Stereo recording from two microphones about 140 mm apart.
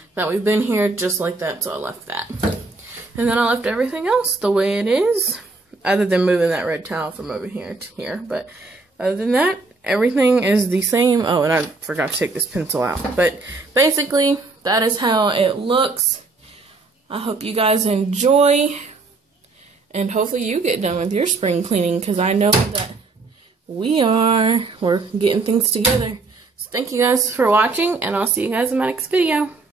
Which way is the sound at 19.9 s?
55° right (ahead or behind).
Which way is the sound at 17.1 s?
45° right (ahead or behind).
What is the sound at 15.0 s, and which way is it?
Speech, 30° right (ahead or behind).